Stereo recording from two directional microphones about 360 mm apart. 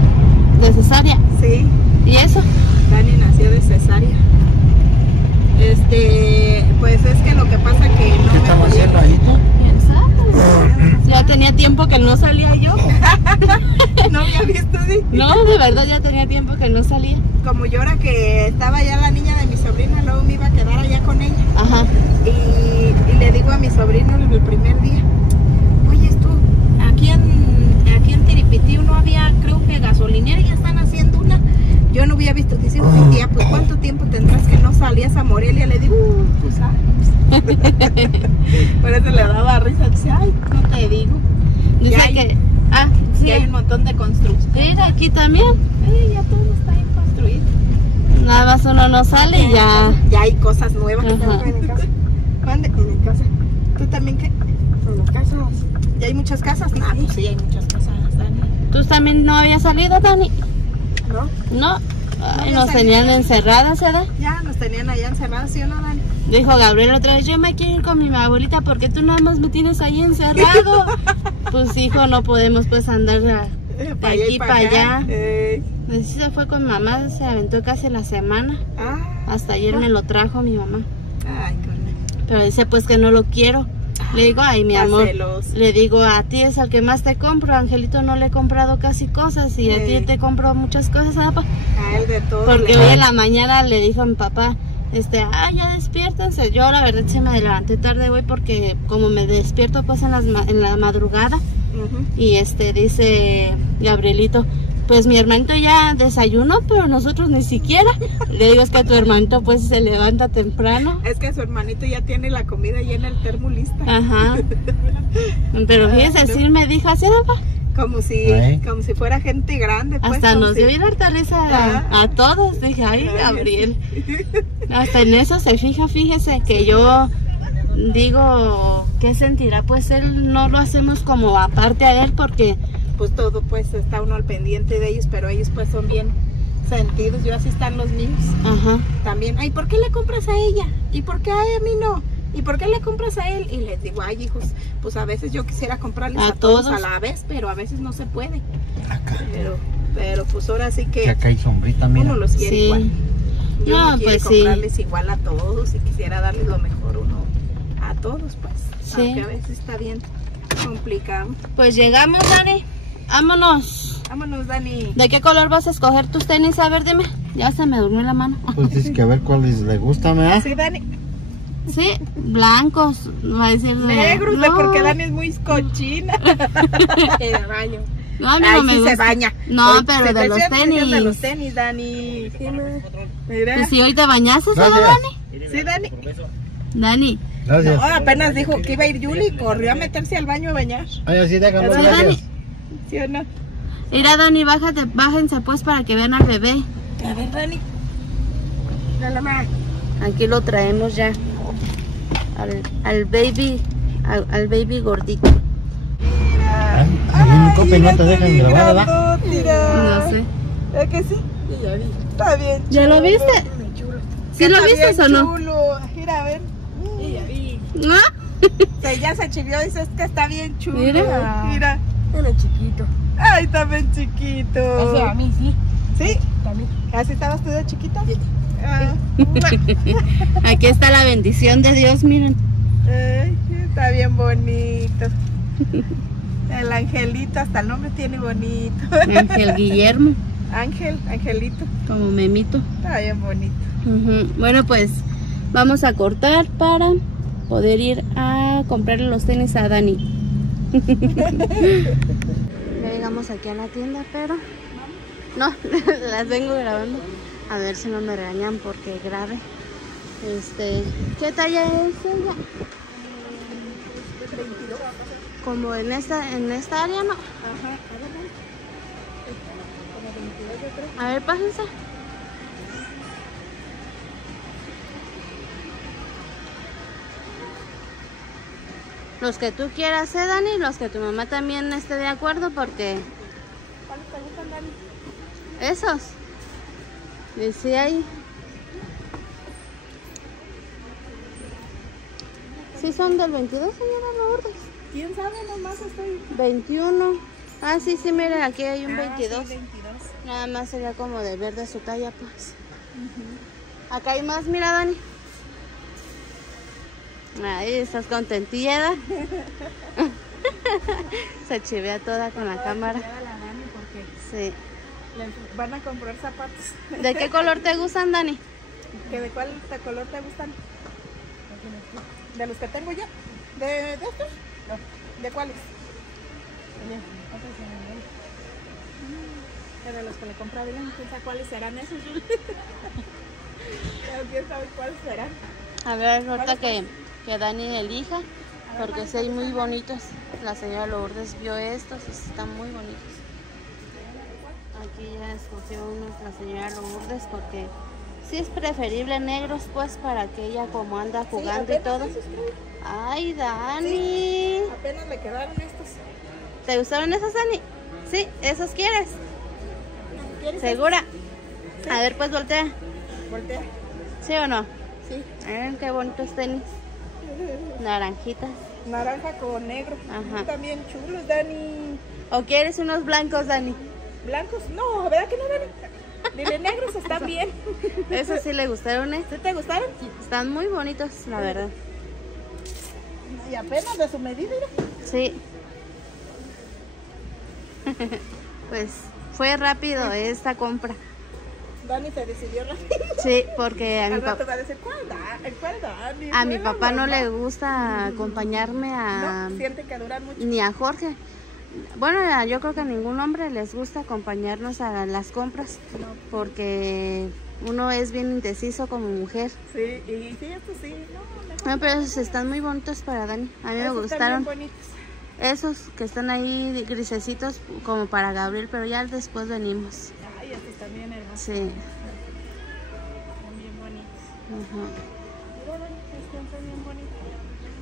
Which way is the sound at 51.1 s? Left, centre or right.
Centre.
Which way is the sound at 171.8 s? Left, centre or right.
Centre.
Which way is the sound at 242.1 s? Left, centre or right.
Right.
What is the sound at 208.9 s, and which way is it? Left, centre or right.
Speech, centre.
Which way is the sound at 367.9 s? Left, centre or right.
Centre.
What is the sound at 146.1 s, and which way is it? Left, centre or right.
Speech, centre.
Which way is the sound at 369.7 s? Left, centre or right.
Centre.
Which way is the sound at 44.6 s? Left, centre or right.
Centre.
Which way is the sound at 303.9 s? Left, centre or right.
Centre.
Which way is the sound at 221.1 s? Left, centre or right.
Centre.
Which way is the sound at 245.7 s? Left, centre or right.
Right.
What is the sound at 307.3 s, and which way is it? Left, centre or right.
Speech, centre.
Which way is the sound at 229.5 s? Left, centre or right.
Right.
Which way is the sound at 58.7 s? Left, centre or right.
Centre.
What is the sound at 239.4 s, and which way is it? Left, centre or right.
Speech, right.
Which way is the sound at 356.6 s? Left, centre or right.
Centre.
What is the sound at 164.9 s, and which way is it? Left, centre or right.
Speech, centre.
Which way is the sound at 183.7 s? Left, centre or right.
Centre.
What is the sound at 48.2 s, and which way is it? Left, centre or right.
Speech, centre.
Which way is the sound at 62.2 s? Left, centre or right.
Centre.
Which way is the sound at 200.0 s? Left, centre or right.
Centre.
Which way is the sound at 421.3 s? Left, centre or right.
Centre.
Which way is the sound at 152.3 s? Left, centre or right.
Centre.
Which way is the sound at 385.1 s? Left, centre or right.
Centre.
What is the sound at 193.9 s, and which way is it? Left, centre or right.
A woman's voice, centre.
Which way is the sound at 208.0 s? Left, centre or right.
Right.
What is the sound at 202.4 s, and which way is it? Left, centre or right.
Speech, centre.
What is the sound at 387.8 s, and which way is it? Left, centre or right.
A woman's voice, centre.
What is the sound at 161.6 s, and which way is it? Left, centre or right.
Speech, left.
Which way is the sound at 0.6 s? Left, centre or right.
Centre.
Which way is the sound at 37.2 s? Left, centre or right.
Centre.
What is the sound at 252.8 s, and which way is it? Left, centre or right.
A woman's voice, centre.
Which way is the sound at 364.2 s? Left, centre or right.
Centre.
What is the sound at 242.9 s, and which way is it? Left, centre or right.
Speech, centre.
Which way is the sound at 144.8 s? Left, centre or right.
Centre.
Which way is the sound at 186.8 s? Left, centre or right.
Centre.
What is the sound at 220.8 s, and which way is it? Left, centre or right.
Speech, right.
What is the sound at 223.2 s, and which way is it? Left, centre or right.
A woman's voice, centre.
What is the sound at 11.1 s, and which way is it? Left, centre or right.
Vehicle, centre.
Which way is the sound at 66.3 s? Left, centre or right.
Centre.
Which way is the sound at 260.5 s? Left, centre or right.
Centre.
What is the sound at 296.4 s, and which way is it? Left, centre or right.
A woman's voice, centre.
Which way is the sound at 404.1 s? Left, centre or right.
Centre.